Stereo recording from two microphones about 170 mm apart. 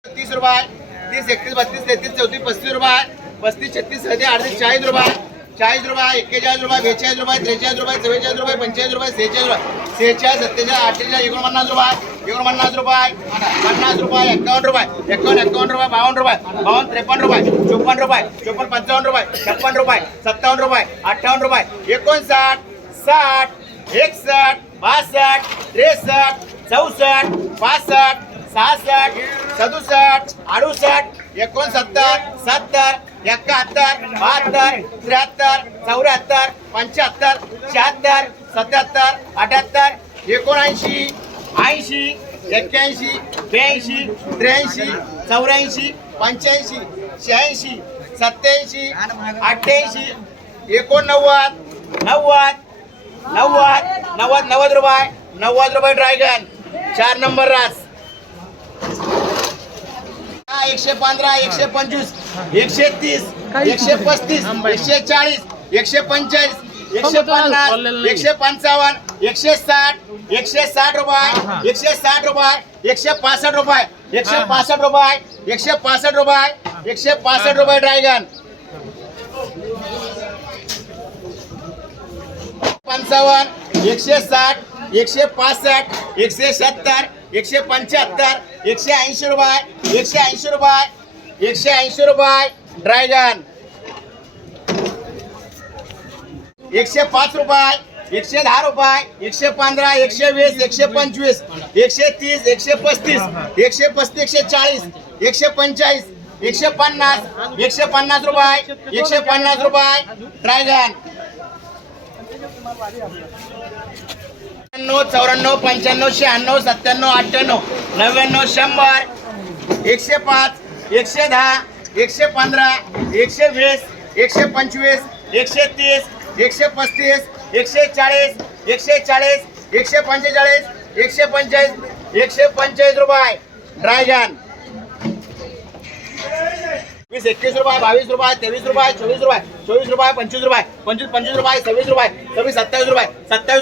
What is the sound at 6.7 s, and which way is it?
A man's voice, 30° right (ahead or behind).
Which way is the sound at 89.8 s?
60° right (ahead or behind).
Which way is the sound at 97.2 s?
20° right (ahead or behind).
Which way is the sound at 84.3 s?
20° right (ahead or behind).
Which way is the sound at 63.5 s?
20° right (ahead or behind).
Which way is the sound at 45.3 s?
35° right (ahead or behind).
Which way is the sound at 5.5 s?
20° right (ahead or behind).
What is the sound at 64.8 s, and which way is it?
Music, 40° right (ahead or behind).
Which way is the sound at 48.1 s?
35° right (ahead or behind).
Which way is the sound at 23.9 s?
15° right (ahead or behind).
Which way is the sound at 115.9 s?
15° right (ahead or behind).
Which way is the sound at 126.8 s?
20° right (ahead or behind).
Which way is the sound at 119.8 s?
15° left (ahead or behind).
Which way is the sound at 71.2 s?
35° right (ahead or behind).